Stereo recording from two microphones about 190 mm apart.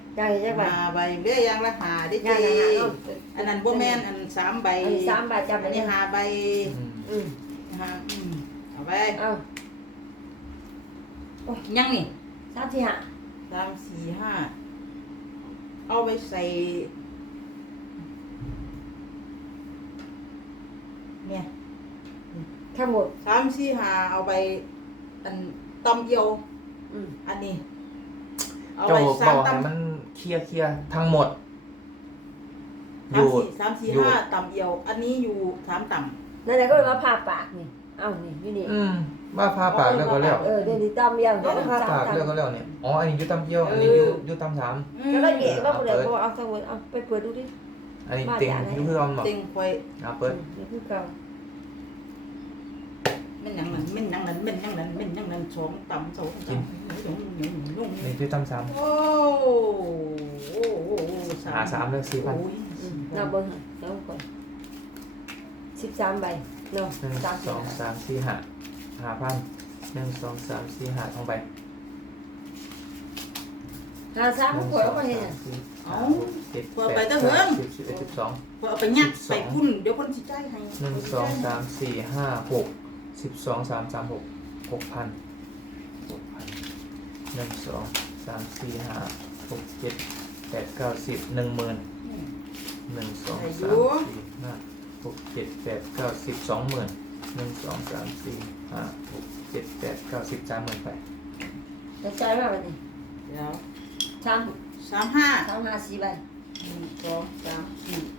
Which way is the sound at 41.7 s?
20° right (ahead or behind).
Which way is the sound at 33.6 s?
55° left (ahead or behind).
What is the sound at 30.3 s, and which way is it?
Speech, 15° right (ahead or behind).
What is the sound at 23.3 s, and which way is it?
A woman's voice, 50° left (ahead or behind).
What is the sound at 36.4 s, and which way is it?
Speech, 30° right (ahead or behind).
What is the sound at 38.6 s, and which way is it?
Speech, 15° right (ahead or behind).